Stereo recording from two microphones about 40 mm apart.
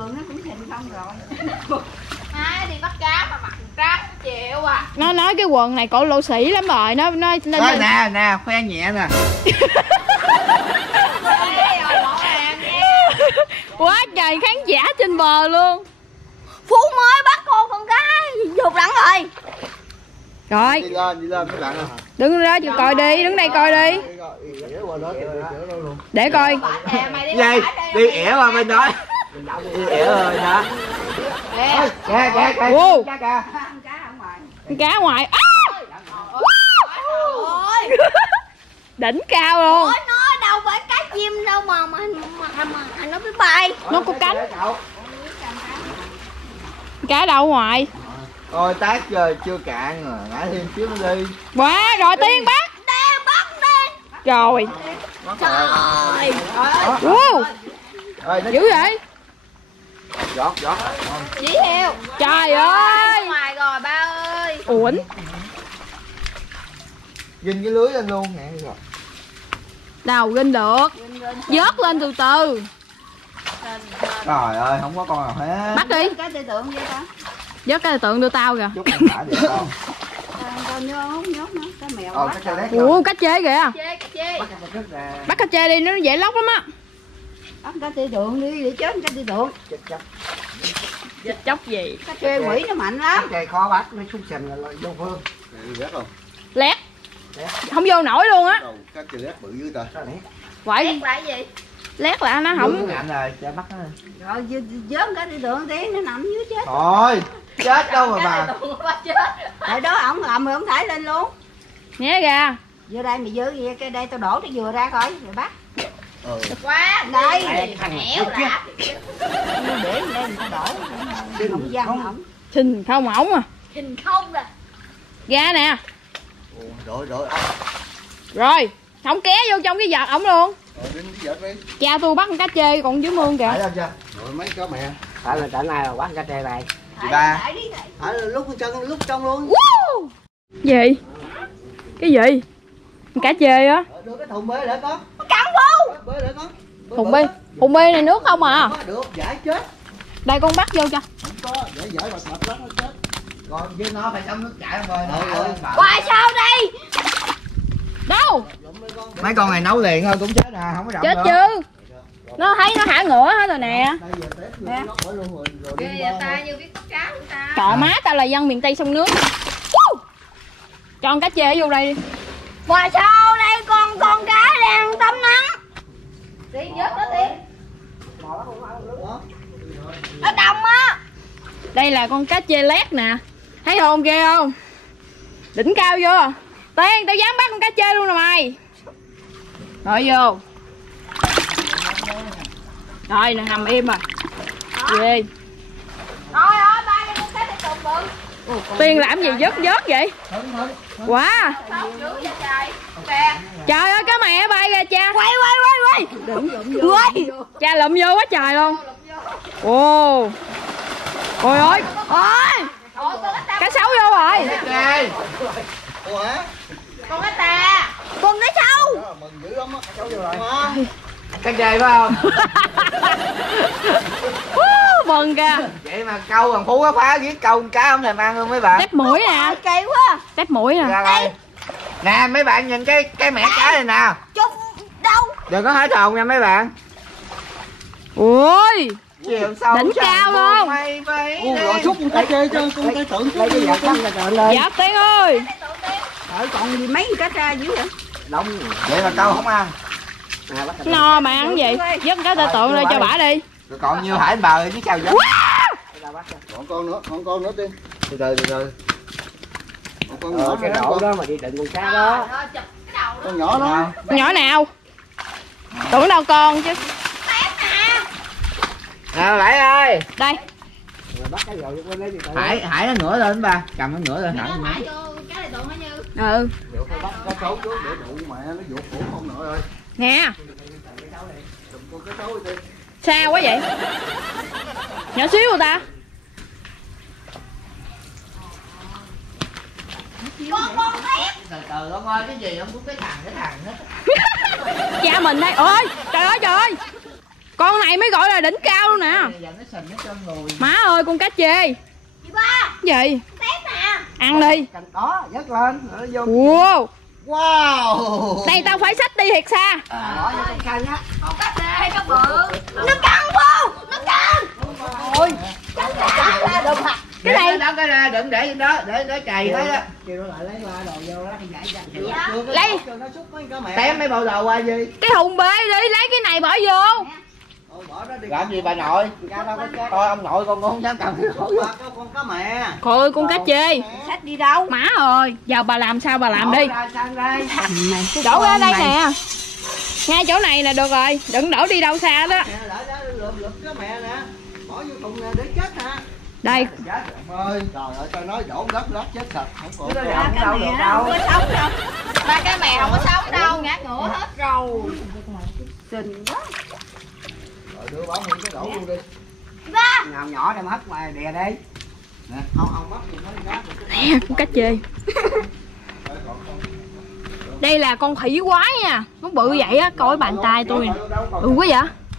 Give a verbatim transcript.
Nó cũng thịnh không rồi. Ai đi bắt cá mà mặc trắng chịu à. Nó nói cái quần này cổ lộ sĩ lắm rồi. Nó nói nên đó, nè nè khoe nhẹ nè. Quá trời khán giả trên bờ luôn. Phú mới bắt con con cái dục lặn rồi. Rồi. Đi lên, đi lên mới lặn à. Đứng ra chịu coi đi, đứng đây coi đi. Để coi. Đây, đi ỉa qua bên đó. Đi ỉa rồi hả? Kìa, kìa, kìa. Wow. Cá kìa. Con cá ngoài. Đỉnh cao luôn. Ủa nó đâu phải cá chim đâu mà mà mà, mà nó biết bay. Nó có cánh. Cá đâu ngoài. Ôi tác trời chưa cạn rồi, nãy thêm xíu nó đi. Quá rồi Tiên bắt. Tiên bắt Tiên. Rồi. Trời. Wow. Rồi, dữ vậy. Giọt giọt. Dí heo. Trời ơi. Ngoài rồi ba ơi. Uổng. Ginh cái lưới lên luôn nè rồi. Đâu ginh được. Vớt lên từ từ. Trời ơi không có con nào hết. Bắt đi. Cái tư tượng vậy ta. Vớt cái tượng đưa tao kìa. Chút thả được con. Con nhớ không nhớ nữa, cái mèo. Ờ cá chê. Ủa cá chê kìa. Chê, cá chê. Bắt cá chê đi nó dễ lóc lắm á. Bắt cá tư tượng đi để chết cá tư tượng. Chết chóc. Chết chóc gì? Cá chê quỷ nó mạnh lắm. Cá chê khó bắt nó xúc xình là vô phương. Lét không? Lét. Không vô nổi luôn á. Cá chê lét bự dữ trời. Vậy. Lét là cái gì? Lét là nó không. Rồi, cho bắt nó. Rồi vớt cái tư tượng tí nó nằm dưới chết. Thôi. Chết đâu mà bà. Tại đó ổng ầm rồi ổng thải lên luôn. Nghe kìa. Vô đây mày giữ gì cái đây tao đổ cái dừa ra coi rồi bắt. Ừ. Quá đây. Hẻo lạ. Để lên tao đổ. Không văn ổng. Xin không ổng à. Xin không nè. Ra nè. Rồi rồi. Rồi, không ké vô trong cái vợt ổng luôn. Rồi, cha tôi bắt con cá chê còn dưới mương kìa. Rồi mấy cá mẹ. Tại là trận này là bắt cá chê này. Chị ba. Ở lúc chân lúc trong luôn. Wow. Gì? Cái gì? Cá chê á. Đưa cái thùng bê để con. Cắn vô. Bê để con. Thùng bê. Thùng bê này nước không à? Được, giải chết. Đây con bắt vô cho. Không có, dễ dễ mà sập lắm nó chết. Còn với nó phải trong nước chảy không rồi. Hoài sao đây? Đâu? Mấy con này nấu liền thôi cũng chết à, không có động. Chết chứ. Nó thấy nó thả ngựa hết rồi nè. Nè. Trời má tao là dân miền Tây sông nước. Cho con cá chê vô đây đi. Và sao đây con con cá đang tắm nắng. Đi vớt nó đi. Ở đồng á. Đây là con cá chê lét nè. Thấy không ghê không? Đỉnh cao vô. Tiên tao dám bắt con cá chê luôn nè mày. Rồi vô. Rồi nè, nằm im rồi. Ghê. Trời ơi, ba con cái thịt trùng bự. Tiên làm gì vớt vớt vậy? Quá. Trời ơi, cái mẹ bay ra cha. Quay quay quay quay. Quay. Cha lụm vô quá trời luôn. Ồ. Ôi ơi. Ôi. Cá sấu vô rồi. Con cá tà. Con cá sấu. Mừng dữ lắm á, cá sấu vô rồi. Cá chê phải không? Mừng kìa. Vậy mà câu thằng Phú á phá giết câu cá không thèm ăn luôn mấy bạn. Tép mũi nè. Kỳ quá. Tép mũi nè. Đây. Nè mấy bạn nhìn cái cái mẻ cá này nè. Chút đâu. Đừng có hết hồn nha mấy bạn. Ui. Đỉnh cao luôn. Ủa lọ xúc con cá chê cho con cái tưởng lấy cái vật lên trời lên. Dạ Tiên ơi. Trời còn gì mấy cá tra dữ vậy? Đông. Vậy mà câu không ăn. No mà ăn gì? Dứt cái tơ tượng lên cho bả đi. Rồi còn nhiêu hải bờ chứ sao vậy? Còn con nữa, còn con nữa Tiên. Từ từ từ từ. Con nhỏ cái độ đó mà đi định con cá đó. Con nhỏ đó. Nhỏ nào? Tưởng đâu con chứ. Nè Bảy ơi. Đây. Hải Hải nó ngửa lên ba, cầm nó ngửa lên. Hải vô cái này tượng hả Như? Ừ. Cá sấu chứ để đụng mẹ nó vuột cổ không nổi ơi. Nè. Sao quá vậy? Nhỏ xíu rồi ta. Con con tiếp. Từ từ ông ơi, cái gì ông cũng cái thằng cái thằng hết. Cha mình đây. Ôi, trời ơi trời ơi. Con này mới gọi là đỉnh cao luôn nè. Má ơi, con cá chê. Chị ba. Gì? Tép nè. Ăn đi. Đó, vớt lên, nó vô. Wow. Wow. Đây tao phải xách đi thiệt xa. À, bỏ vô con canh á. Con cá chê cá bự. Nó căng vô, nó căng. Ôi. Căng ra đừng hạt. Cái này đó cái ra đừng để đó, để để chày thấy đó. Kêu nó lại lấy qua đồ vô đó thì nhảy ra. Lấy. Tém mấy bộ đồ qua gì? Cái hùng bê đi, lấy cái này bỏ vô. Làm gì bà nội? Coi ông nội con không dám cầm cái nổi. Con cá mẹ. Coi con cá chê. Xách đi đâu? Má ơi, giờ bà làm sao bà làm đi. Đổ ra đây nè. Ngay chỗ này là được rồi, đừng đổ đi đâu xa đó. Đây. Ơi, trời ơi, tao nói đổ đất đất chết thật, không còn đâu đâu được đâu. Không có sống đâu. Ba cái mè không có sống đâu, ngã ngửa hết rồi. Xinh quá. Rồi đưa bảo Nguyên cái đổ luôn đi. Ba. Nào nhỏ đem hết mà đè đi. Nè, không không bắt được nó đá. Nè, con cá chê. Đây là con khỉ quái nha. Nó bự vậy á, coi bàn tay tôi nè. Ừ quá vậy.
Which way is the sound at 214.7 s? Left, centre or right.
Centre.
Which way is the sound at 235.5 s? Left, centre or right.
Right.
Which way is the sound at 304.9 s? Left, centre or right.
Right.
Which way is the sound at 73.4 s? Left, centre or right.
Right.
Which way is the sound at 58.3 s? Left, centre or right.
Right.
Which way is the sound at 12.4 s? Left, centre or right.
Right.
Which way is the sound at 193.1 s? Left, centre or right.
Right.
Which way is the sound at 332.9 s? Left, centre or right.
Right.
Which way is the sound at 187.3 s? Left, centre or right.
Right.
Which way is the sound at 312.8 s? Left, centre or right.
Centre.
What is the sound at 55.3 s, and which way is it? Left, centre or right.
Speech, right.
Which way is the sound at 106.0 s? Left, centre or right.
Centre.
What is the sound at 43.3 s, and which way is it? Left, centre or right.
Speech, centre.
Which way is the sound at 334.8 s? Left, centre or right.
Right.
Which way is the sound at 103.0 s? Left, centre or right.
Centre.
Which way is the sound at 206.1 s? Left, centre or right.
Centre.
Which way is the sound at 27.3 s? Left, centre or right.
Right.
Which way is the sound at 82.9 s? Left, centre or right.
Left.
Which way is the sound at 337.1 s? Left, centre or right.
Right.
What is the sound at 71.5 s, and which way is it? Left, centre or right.
A woman's voice, right.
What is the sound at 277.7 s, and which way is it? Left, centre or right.
Speech, right.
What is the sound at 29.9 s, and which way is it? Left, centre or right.
Speech, centre.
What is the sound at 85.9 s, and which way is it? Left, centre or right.
A woman's voice, right.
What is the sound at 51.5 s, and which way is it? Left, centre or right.
Speech, left.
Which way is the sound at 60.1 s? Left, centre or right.
Centre.